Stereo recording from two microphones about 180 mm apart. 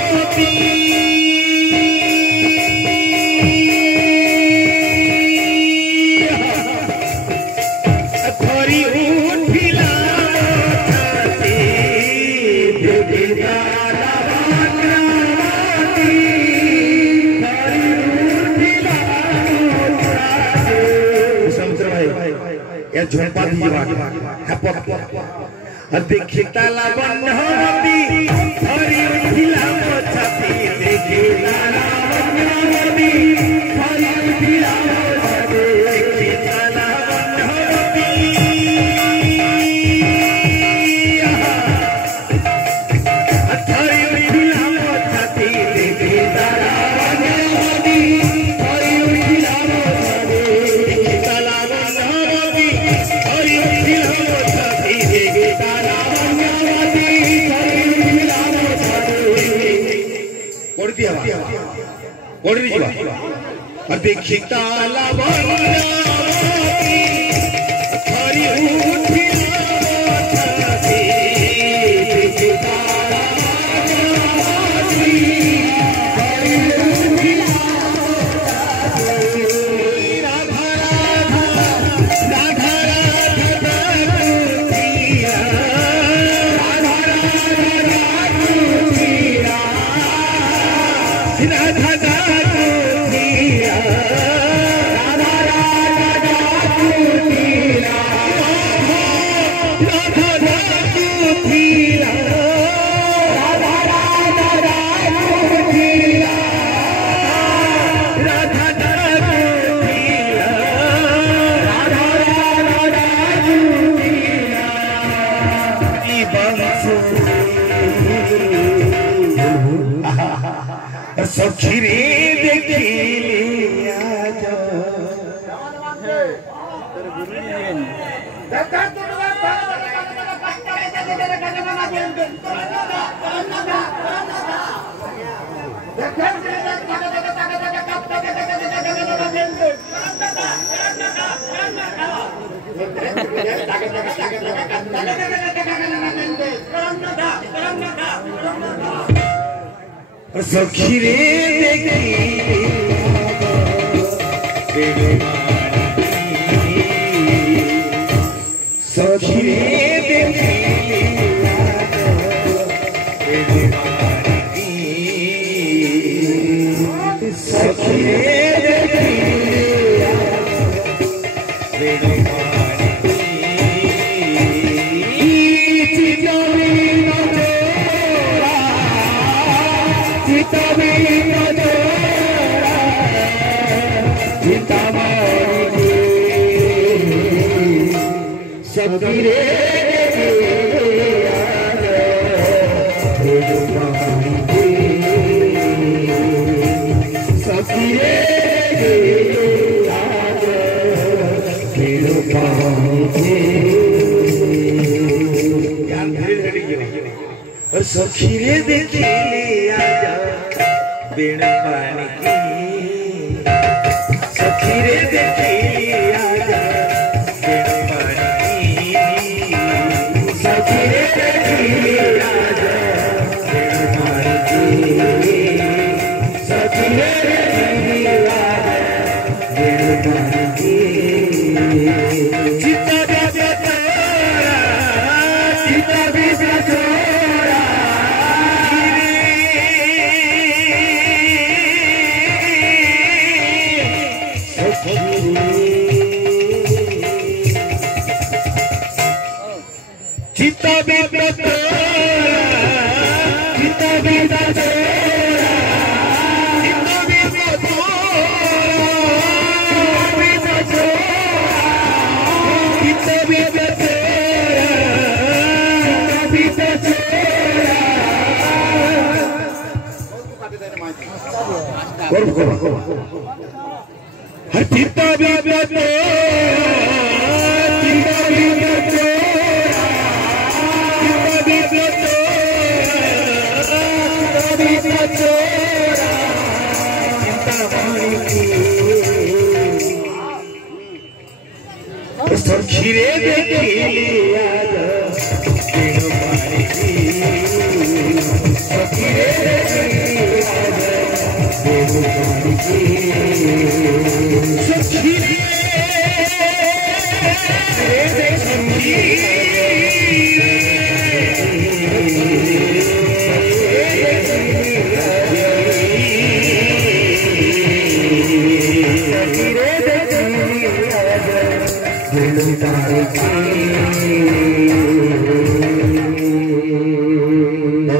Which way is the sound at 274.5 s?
55° right (ahead or behind).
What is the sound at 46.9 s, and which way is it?
Music, 50° right (ahead or behind).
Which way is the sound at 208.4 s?
60° right (ahead or behind).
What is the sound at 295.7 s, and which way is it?
Music, 55° right (ahead or behind).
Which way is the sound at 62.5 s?
55° right (ahead or behind).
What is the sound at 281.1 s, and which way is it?
Music, 55° right (ahead or behind).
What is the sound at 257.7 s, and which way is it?
Music, 60° right (ahead or behind).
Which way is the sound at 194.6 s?
55° right (ahead or behind).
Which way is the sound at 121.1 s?
50° right (ahead or behind).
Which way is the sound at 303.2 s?
60° right (ahead or behind).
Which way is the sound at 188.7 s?
55° right (ahead or behind).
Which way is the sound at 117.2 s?
50° right (ahead or behind).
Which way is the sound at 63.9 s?
55° right (ahead or behind).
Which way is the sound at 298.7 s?
60° right (ahead or behind).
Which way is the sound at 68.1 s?
55° right (ahead or behind).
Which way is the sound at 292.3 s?
60° right (ahead or behind).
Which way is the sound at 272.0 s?
55° right (ahead or behind).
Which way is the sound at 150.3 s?
50° right (ahead or behind).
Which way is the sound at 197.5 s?
55° right (ahead or behind).